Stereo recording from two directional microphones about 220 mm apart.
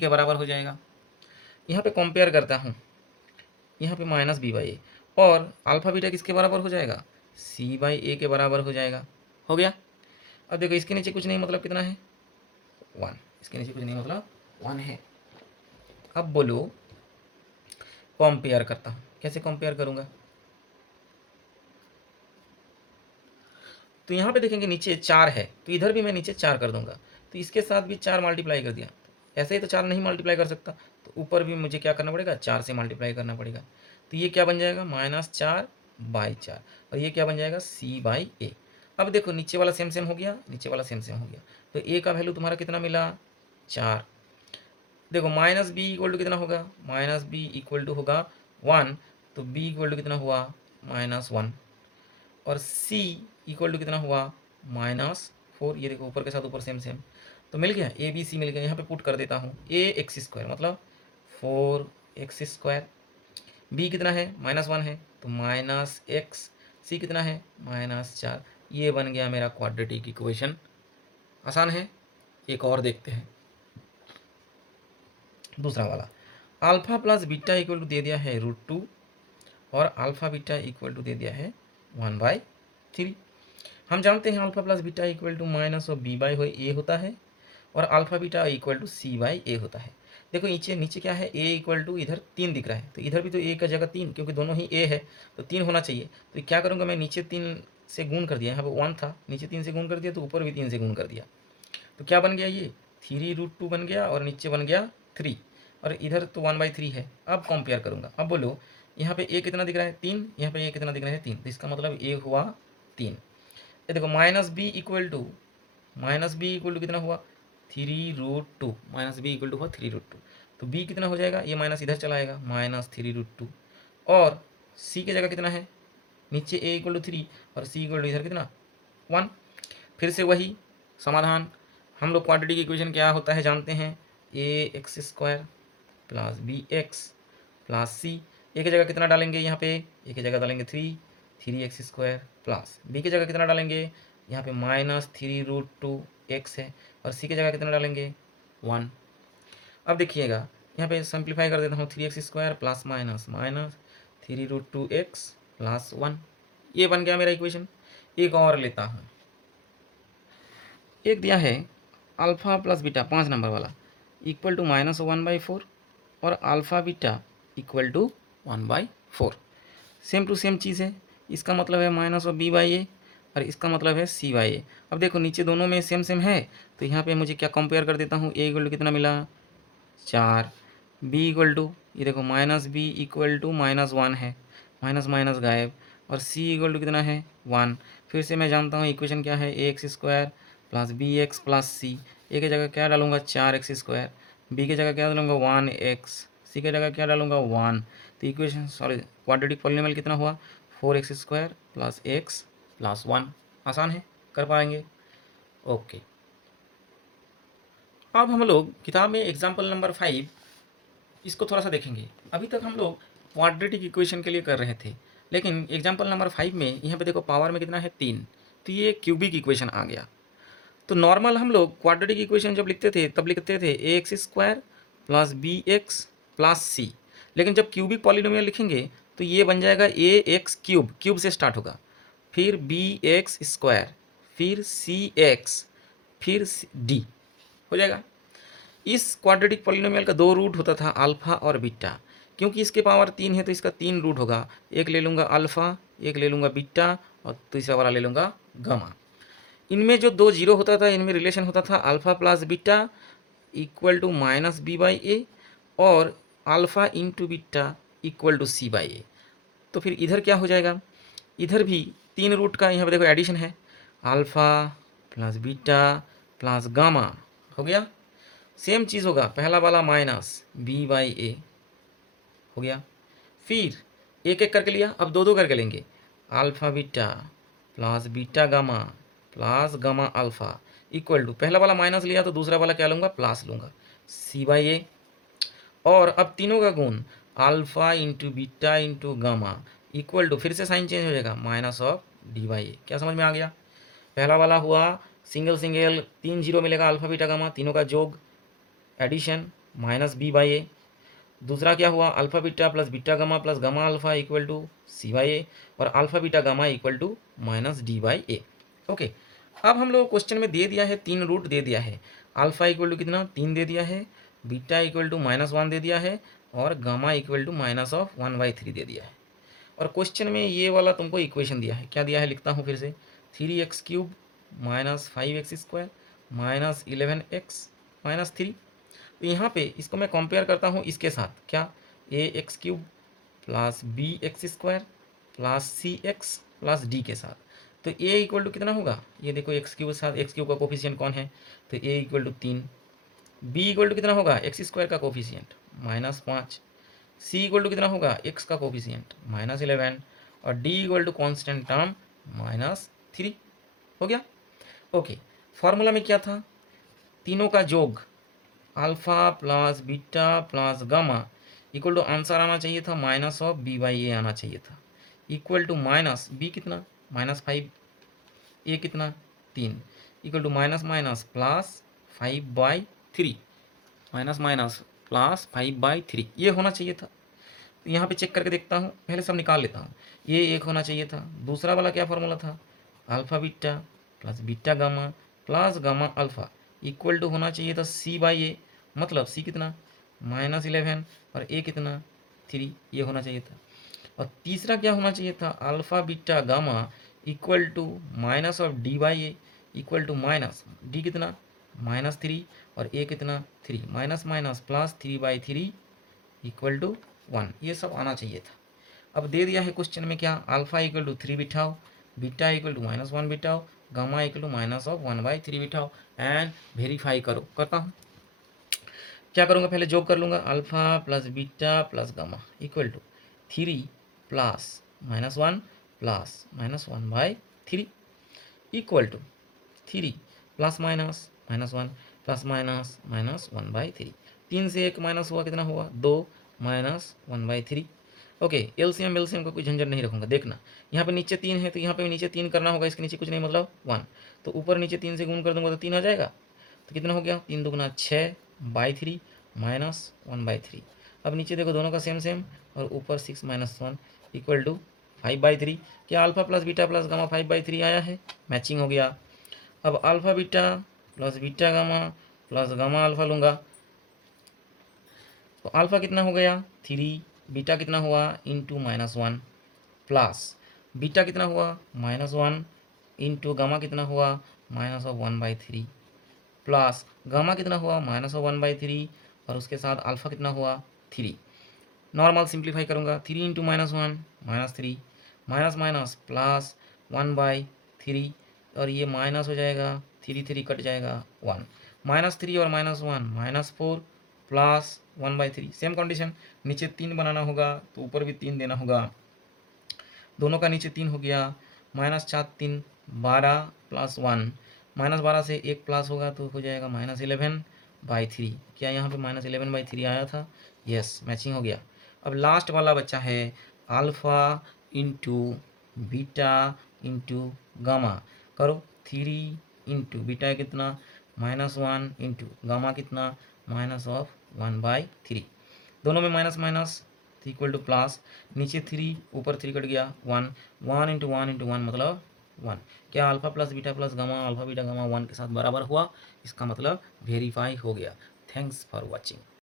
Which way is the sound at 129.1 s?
50° left (ahead or behind).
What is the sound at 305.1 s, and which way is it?
Speech, 45° left (ahead or behind).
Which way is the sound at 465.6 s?
40° left (ahead or behind).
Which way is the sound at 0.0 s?
50° left (ahead or behind).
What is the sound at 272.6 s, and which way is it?
Speech, 50° left (ahead or behind).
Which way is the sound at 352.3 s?
45° left (ahead or behind).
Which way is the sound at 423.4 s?
40° left (ahead or behind).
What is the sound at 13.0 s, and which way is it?
Speech, 45° left (ahead or behind).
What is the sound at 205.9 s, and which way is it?
Speech, 50° left (ahead or behind).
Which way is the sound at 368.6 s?
45° left (ahead or behind).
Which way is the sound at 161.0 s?
40° left (ahead or behind).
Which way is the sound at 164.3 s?
40° left (ahead or behind).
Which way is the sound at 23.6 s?
50° left (ahead or behind).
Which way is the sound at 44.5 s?
50° left (ahead or behind).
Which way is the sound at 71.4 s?
50° left (ahead or behind).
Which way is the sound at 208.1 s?
55° left (ahead or behind).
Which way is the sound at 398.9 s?
45° left (ahead or behind).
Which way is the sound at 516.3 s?
45° left (ahead or behind).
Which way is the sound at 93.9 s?
50° left (ahead or behind).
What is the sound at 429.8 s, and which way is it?
Speech, 40° left (ahead or behind).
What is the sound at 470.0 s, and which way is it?
A man's voice, 40° left (ahead or behind).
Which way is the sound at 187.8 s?
45° left (ahead or behind).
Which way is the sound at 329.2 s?
50° left (ahead or behind).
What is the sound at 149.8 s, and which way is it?
Speech, 50° left (ahead or behind).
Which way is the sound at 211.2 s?
50° left (ahead or behind).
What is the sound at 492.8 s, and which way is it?
Speech, 45° left (ahead or behind).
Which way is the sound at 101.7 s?
50° left (ahead or behind).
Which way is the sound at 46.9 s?
45° left (ahead or behind).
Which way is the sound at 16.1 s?
50° left (ahead or behind).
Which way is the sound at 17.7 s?
45° left (ahead or behind).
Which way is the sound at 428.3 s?
40° left (ahead or behind).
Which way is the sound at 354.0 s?
45° left (ahead or behind).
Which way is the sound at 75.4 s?
45° left (ahead or behind).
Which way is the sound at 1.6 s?
40° left (ahead or behind).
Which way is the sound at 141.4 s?
45° left (ahead or behind).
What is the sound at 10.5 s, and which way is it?
Speech, 45° left (ahead or behind).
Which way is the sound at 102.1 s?
50° left (ahead or behind).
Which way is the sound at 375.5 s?
50° left (ahead or behind).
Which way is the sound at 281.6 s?
45° left (ahead or behind).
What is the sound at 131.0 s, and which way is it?
Speech, 55° left (ahead or behind).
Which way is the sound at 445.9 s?
40° left (ahead or behind).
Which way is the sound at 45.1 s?
50° left (ahead or behind).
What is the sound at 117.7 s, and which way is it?
Speech, 50° left (ahead or behind).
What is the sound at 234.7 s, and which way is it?
Speech, 50° left (ahead or behind).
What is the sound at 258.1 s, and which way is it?
Speech, 50° left (ahead or behind).